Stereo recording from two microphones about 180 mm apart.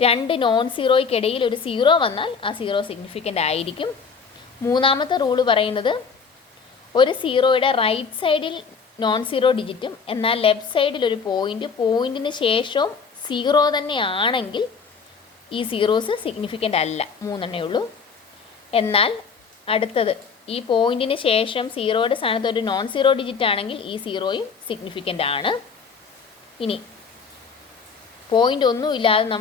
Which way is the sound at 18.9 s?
30° left (ahead or behind).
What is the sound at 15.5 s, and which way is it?
A woman's voice, 30° left (ahead or behind).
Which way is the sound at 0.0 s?
30° left (ahead or behind).